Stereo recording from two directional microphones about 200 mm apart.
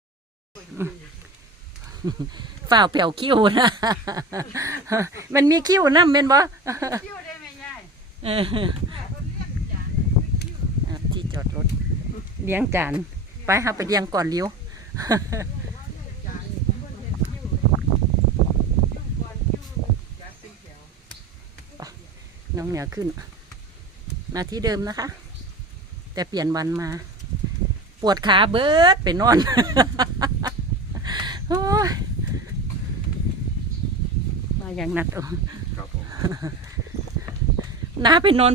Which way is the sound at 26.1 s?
20° right (ahead or behind).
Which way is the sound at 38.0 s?
20° right (ahead or behind).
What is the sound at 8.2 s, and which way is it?
Speech, 30° right (ahead or behind).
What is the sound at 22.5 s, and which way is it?
Speech, 15° right (ahead or behind).